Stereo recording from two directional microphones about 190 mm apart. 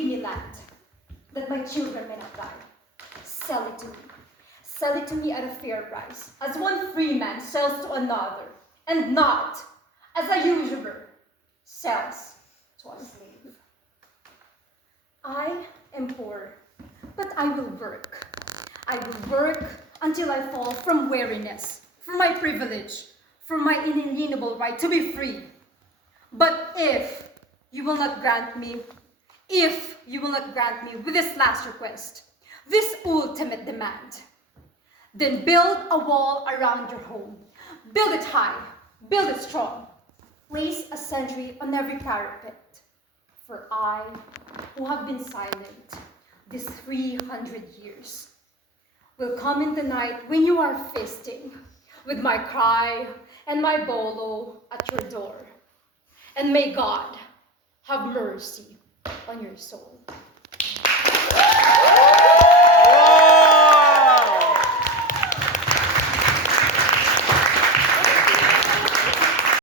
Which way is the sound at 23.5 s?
15° left (ahead or behind).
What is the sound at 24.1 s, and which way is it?
A woman's voice, 10° left (ahead or behind).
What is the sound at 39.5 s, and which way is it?
A woman's voice, 15° left (ahead or behind).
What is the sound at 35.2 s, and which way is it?
A woman's voice, 20° left (ahead or behind).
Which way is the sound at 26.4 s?
15° left (ahead or behind).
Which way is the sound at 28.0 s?
20° left (ahead or behind).